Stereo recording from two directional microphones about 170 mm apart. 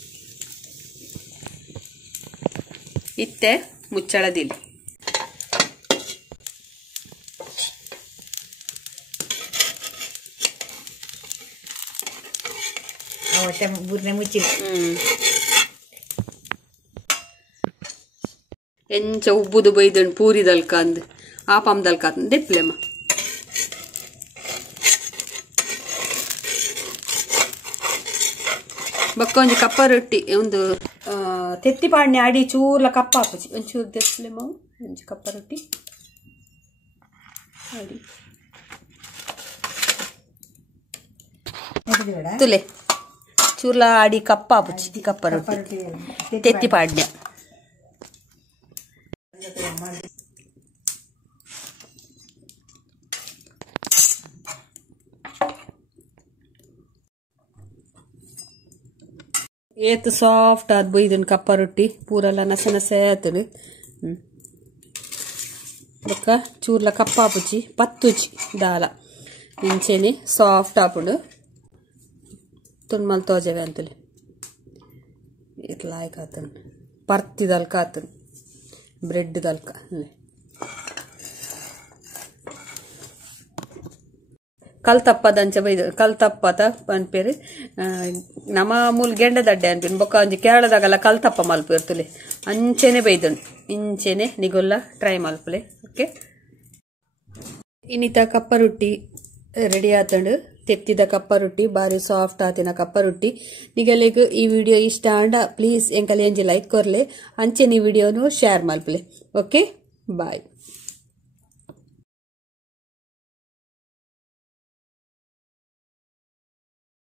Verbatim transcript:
इथे मुಚ್ಚಳ दिली. आवडत्या पूर्ण मुಚ್ಚಿ ಎಂಚ ಉಬ್ಬುದು ಬೈದನ್ ಪೂರಿ ದಲ್ಕ ಅಂದ್ ಆಪಂ ದಲ್ಕ ದೆಪ್ಲೆಮ ಬಕ್ಕ ಒಂಜಿ ಕಪ್ಪ ರೊಟ್ಟಿ ಒಂದು ತೆತ್ತಿ ಪಾಡ್ನೆ ಆಡಿ ಚೂರ್ಲ ಕಪ್ಪ ಹಾಪುಜಿ ಒಂಚೂರು ದೆಪ್ಲೆಮ ಒಂಜಿ ಕಪ್ಪ ರೊಟ್ಟಿ ಆಡಿ ತುಲೆ ಚೂರ್ಲ ಆಡಿ ಕಪ್ಪ ಹಾಪುಜಿ ಕಪ್ಪ ರೊಟ್ಟಿ ತೆತ್ತಿ ಪಾಡ್ನೆ ಏತ್ ಸಾಫ್ಟ್ ಆದ್ ಬೈದನ್ ಕಪ್ಪ ರೊಟ್ಟಿ ಪೂರಲ್ಲ ನಸೆ ನಸೆ ಆತನು ಬೊಕ್ಕ ಚೂರ್ಲ ಕಪ್ಪ ಹಾಪುಜಿ ಪತ್ತುಜಿ ದಾಲ ಇಂಚೆನೆ ಸಾಫ್ಟ್ ಆಪುಂಡು ತುಣ್ಮಲ್ ತೋಜೆವೆ ಅಂತಲಿ ಇರ್ಲಾಯ್ಕ ಆತನು ಪರ್ತಿ ದಲ್ಕ ಆತನು ಬ್ರೆಡ್ ದಲ್ಕ ಕಲ್ತಪ್ಪ ದಂಚ ಬೈದ ಕಲ್ತಪ್ಪತ ಅನ್ಪೇರಿ ನಮ್ಮ ಮೂಲ ಗೆಂಡ ದಡ್ಡೆ ಅನ್ಪೇರಿ ಬೊಕ್ಕ ಒಂಜಿ ಕೇರಳದಾಗಲ್ಲ ಕಲ್ತಪ್ಪ ಮಲ್ಪು ಇರ್ತಲೆ ಅಂಚೆನೆ ಬೈದನು ಇಂಚೆನೆ ನಿಗೊಲ್ಲ ಟ್ರೈ ಮಲ್ಪಲೆ ಓಕೆ ಇನ್ನಿತ ಕಪ್ಪ ರೊಟ್ಟಿ ರೆಡಿ ಆತಂಡು ತೆತ್ತಿದ ಕಪ್ಪ ರೊಟ್ಟಿ ಬಾರಿ ಸಾಫ್ಟ್ ಆತಿನ ಕಪ್ಪ ರೊಟ್ಟಿ ನಿಗಲೆಗ್ ಈ ವಿಡಿಯೋ ಇಷ್ಟ ಆಂಡ ಪ್ಲೀಸ್ ಎಂಕಲೆ ಎಂಜಿ ಲೈಕ್ ಕೊರ್ಲೆ ಅಂಚೆನೆ ಈ ವಿಡಿಯೋನು ಶೇರ್ ಮಲ್ಪಲೆ ಓಕೆ ಬಾಯ್.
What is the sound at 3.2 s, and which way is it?
Speech, centre (ahead or behind).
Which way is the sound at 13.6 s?
35° right (ahead or behind).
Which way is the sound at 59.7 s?
40° right (ahead or behind).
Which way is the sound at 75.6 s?
30° right (ahead or behind).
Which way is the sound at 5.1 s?
10° right (ahead or behind).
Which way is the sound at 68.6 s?
30° right (ahead or behind).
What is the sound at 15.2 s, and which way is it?
Filing, 5° right (ahead or behind).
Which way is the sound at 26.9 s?
10° right (ahead or behind).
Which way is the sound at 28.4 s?
10° right (ahead or behind).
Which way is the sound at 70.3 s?
25° right (ahead or behind).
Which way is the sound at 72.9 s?
25° right (ahead or behind).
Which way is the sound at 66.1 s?
30° right (ahead or behind).